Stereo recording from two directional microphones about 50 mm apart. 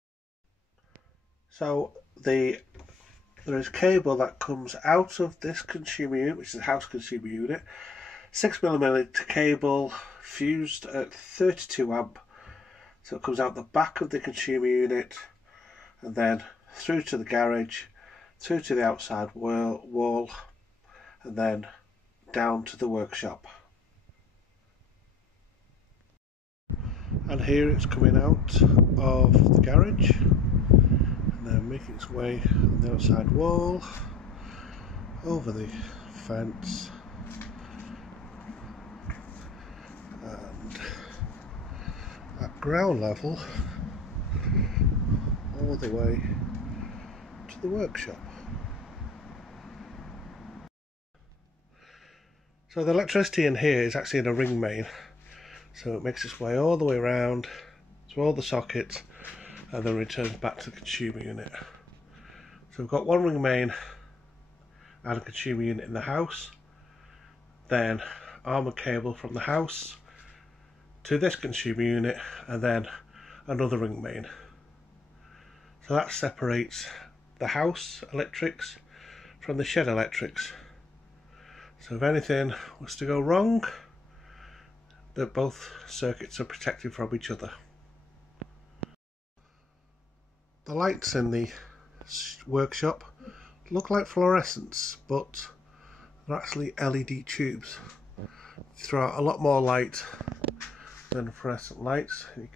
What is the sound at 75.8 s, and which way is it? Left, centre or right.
Speech, centre.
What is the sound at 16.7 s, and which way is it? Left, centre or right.
Speech, centre.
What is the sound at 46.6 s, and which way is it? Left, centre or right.
Vehicle, centre.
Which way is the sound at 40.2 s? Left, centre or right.
Centre.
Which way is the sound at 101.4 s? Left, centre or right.
Left.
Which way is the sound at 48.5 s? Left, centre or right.
Centre.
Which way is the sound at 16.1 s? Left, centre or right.
Centre.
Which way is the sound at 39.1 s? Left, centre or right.
Left.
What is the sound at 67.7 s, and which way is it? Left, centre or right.
Speech, centre.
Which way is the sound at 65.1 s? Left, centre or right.
Centre.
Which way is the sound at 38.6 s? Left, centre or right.
Centre.